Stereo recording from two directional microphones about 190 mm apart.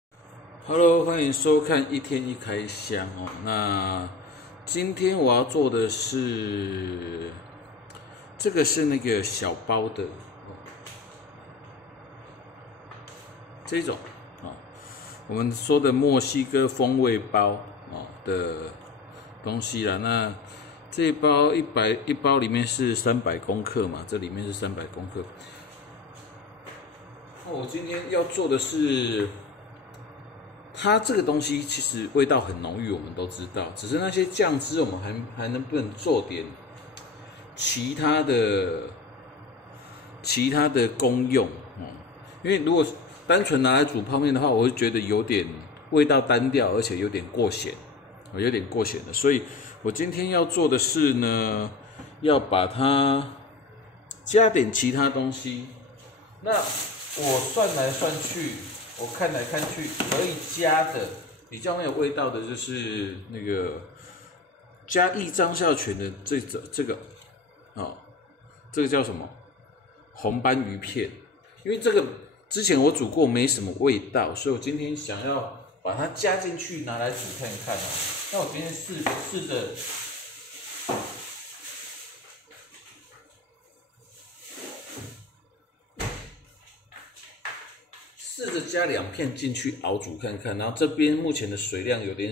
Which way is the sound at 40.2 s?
55° left (ahead or behind).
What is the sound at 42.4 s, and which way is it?
Speech, 65° left (ahead or behind).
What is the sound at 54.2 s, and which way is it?
A man's voice, 40° left (ahead or behind).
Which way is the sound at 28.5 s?
65° left (ahead or behind).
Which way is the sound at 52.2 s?
30° left (ahead or behind).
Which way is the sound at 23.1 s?
50° left (ahead or behind).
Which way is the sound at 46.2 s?
60° left (ahead or behind).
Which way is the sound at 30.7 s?
65° left (ahead or behind).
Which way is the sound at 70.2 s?
50° left (ahead or behind).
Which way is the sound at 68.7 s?
45° left (ahead or behind).